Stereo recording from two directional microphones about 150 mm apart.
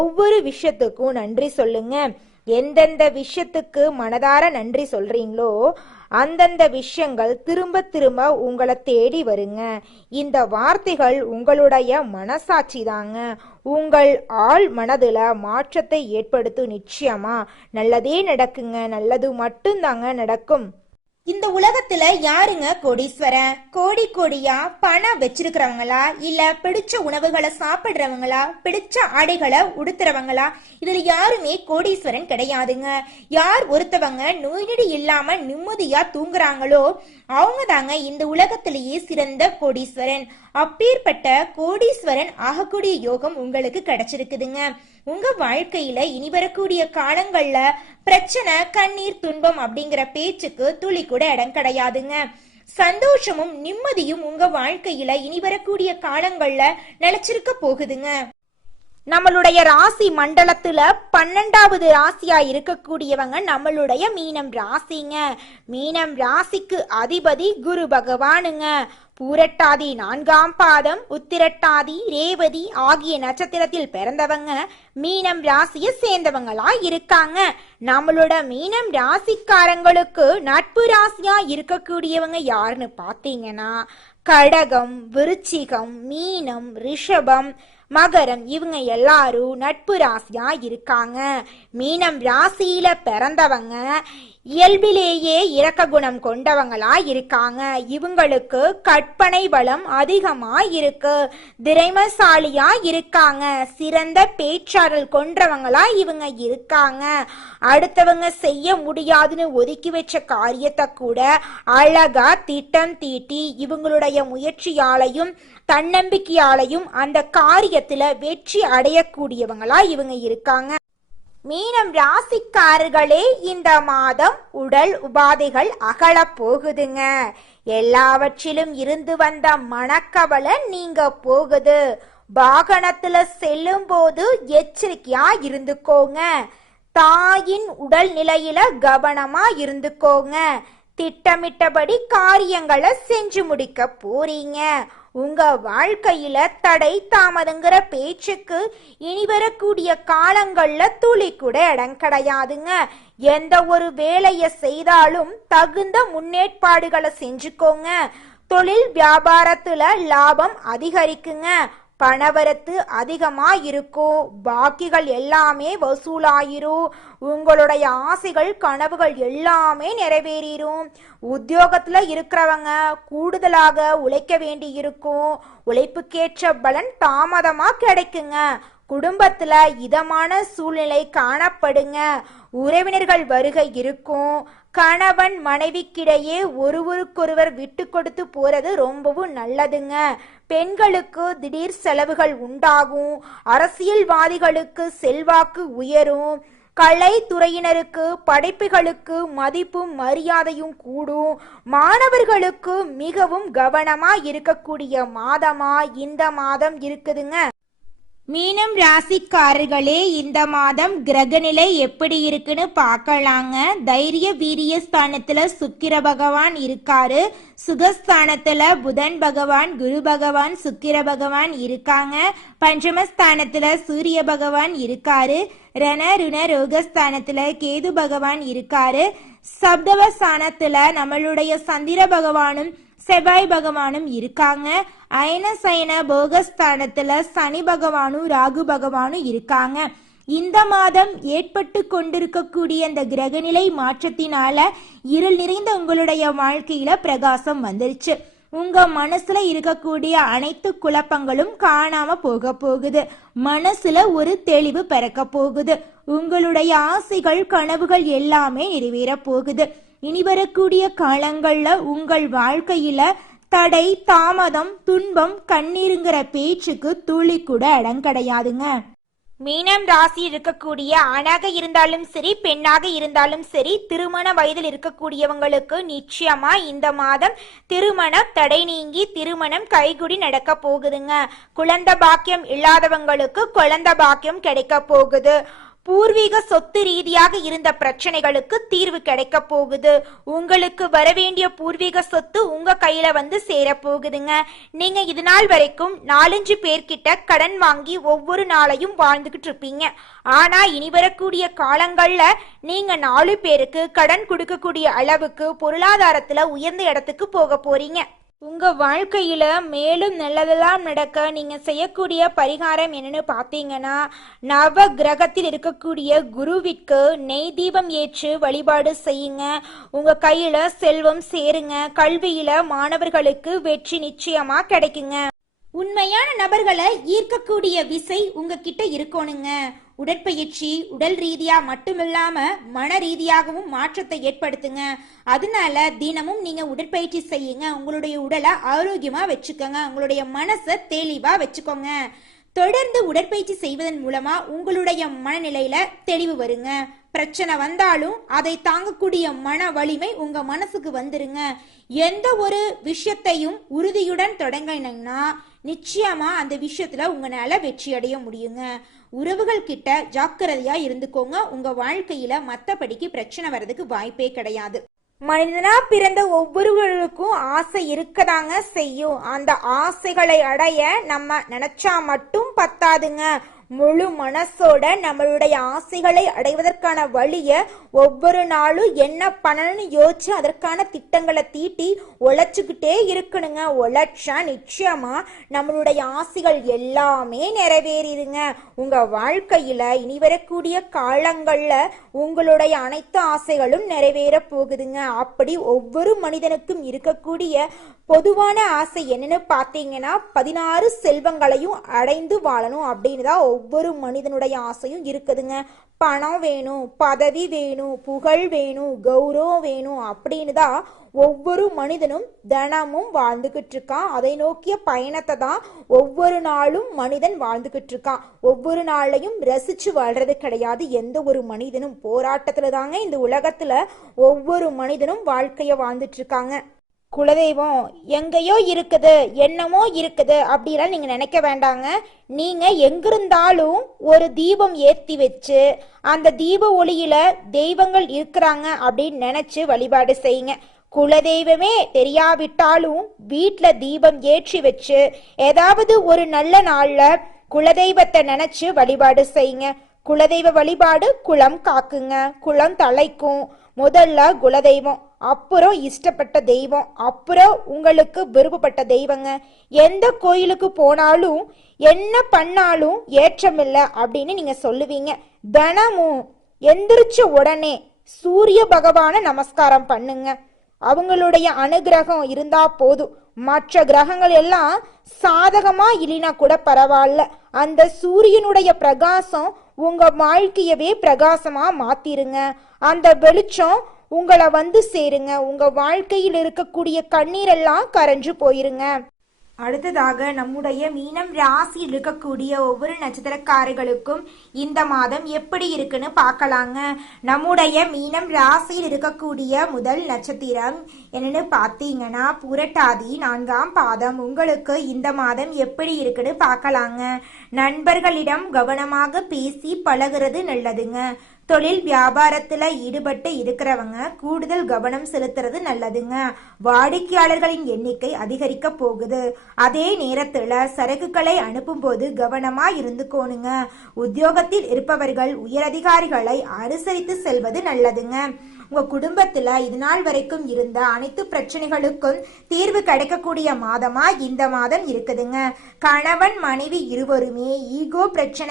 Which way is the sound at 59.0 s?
Centre (ahead or behind).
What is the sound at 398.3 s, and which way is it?
A woman's voice, 10° left (ahead or behind).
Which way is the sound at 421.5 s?
15° left (ahead or behind).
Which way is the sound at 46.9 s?
15° right (ahead or behind).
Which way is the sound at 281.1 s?
Centre (ahead or behind).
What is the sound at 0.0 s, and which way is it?
A woman's voice, centre (ahead or behind).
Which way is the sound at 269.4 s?
Centre (ahead or behind).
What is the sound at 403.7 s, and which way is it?
A woman's voice, 20° left (ahead or behind).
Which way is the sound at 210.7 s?
20° right (ahead or behind).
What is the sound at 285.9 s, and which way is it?
A woman's voice, 5° left (ahead or behind).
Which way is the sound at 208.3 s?
30° right (ahead or behind).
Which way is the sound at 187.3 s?
Centre (ahead or behind).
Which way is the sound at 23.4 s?
20° right (ahead or behind).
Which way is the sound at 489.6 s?
15° right (ahead or behind).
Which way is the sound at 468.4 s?
Centre (ahead or behind).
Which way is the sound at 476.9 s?
Centre (ahead or behind).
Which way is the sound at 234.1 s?
20° right (ahead or behind).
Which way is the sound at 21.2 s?
20° right (ahead or behind).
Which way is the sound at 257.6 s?
20° right (ahead or behind).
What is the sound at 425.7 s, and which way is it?
A woman's voice, 10° right (ahead or behind).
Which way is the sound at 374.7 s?
10° left (ahead or behind).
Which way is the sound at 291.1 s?
5° left (ahead or behind).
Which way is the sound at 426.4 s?
10° left (ahead or behind).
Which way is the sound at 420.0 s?
10° left (ahead or behind).